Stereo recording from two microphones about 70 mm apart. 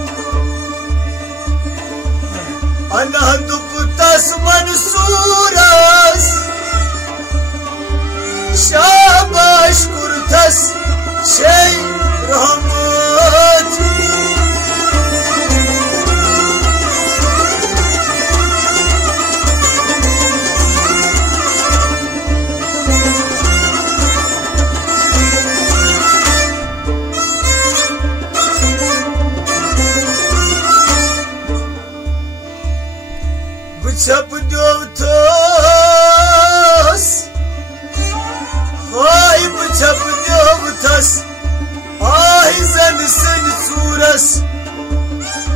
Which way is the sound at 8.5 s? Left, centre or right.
Right.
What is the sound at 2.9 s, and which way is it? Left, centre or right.
Music, right.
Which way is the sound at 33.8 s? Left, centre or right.
Right.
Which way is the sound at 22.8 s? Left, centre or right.
Right.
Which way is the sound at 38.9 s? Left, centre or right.
Right.